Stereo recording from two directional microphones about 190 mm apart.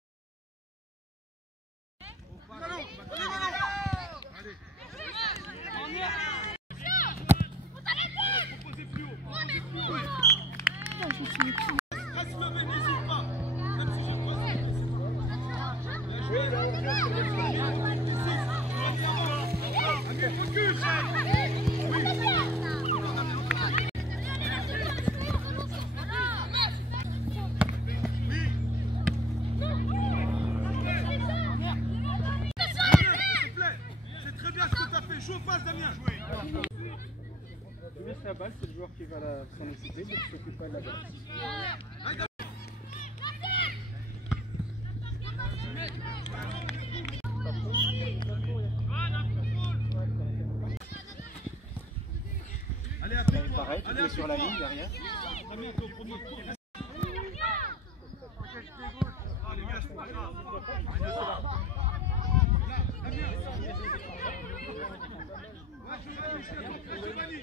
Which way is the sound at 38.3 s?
40° left (ahead or behind).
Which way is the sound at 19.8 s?
45° left (ahead or behind).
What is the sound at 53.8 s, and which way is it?
Speech, 55° left (ahead or behind).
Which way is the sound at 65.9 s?
50° left (ahead or behind).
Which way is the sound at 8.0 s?
25° left (ahead or behind).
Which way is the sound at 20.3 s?
45° left (ahead or behind).